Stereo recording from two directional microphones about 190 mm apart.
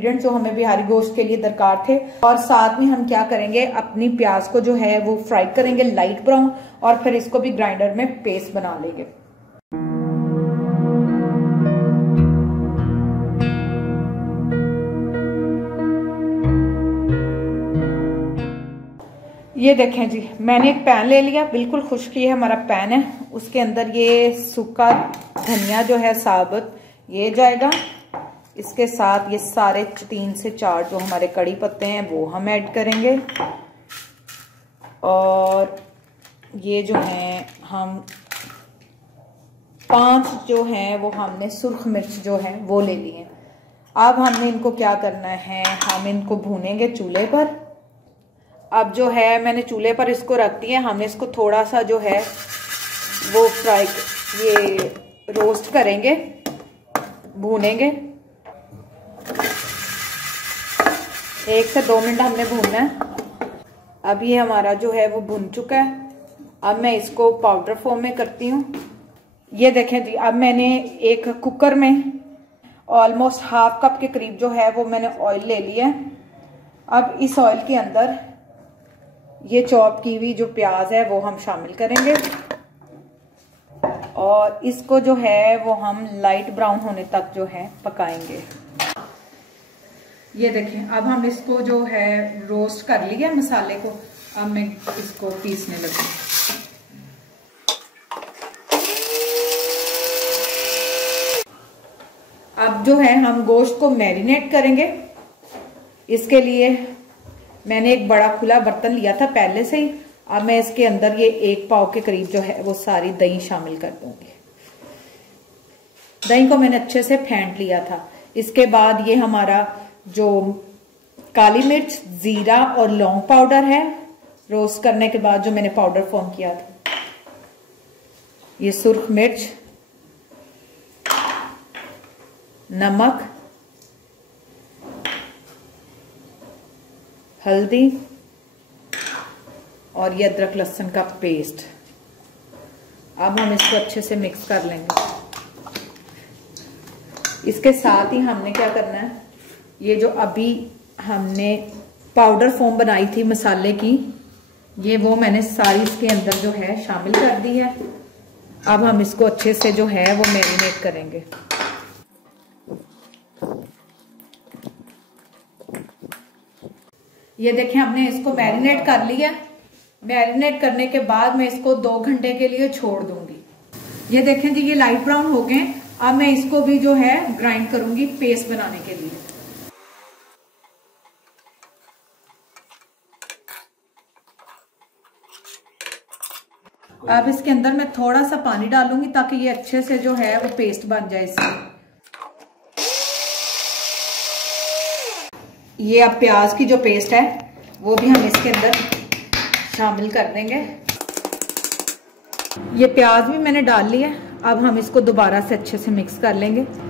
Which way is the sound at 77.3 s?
15° right (ahead or behind).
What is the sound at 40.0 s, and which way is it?
Speech, 35° left (ahead or behind).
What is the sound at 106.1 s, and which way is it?
A woman's voice, 45° left (ahead or behind).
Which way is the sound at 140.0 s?
45° left (ahead or behind).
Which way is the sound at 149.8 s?
50° left (ahead or behind).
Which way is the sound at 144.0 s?
50° left (ahead or behind).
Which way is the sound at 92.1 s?
65° right (ahead or behind).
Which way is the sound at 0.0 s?
15° left (ahead or behind).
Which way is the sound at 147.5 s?
55° left (ahead or behind).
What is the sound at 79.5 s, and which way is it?
Speech, 10° right (ahead or behind).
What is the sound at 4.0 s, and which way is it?
A woman's voice, 15° right (ahead or behind).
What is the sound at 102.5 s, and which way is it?
A woman's voice, 50° left (ahead or behind).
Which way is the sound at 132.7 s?
45° left (ahead or behind).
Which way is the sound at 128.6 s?
40° left (ahead or behind).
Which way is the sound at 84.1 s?
10° right (ahead or behind).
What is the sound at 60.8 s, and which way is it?
Dishes, 5° right (ahead or behind).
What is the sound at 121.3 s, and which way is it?
A woman's voice, 40° left (ahead or behind).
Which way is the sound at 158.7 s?
55° left (ahead or behind).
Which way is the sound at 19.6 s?
10° left (ahead or behind).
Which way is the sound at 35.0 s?
25° left (ahead or behind).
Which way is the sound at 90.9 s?
65° right (ahead or behind).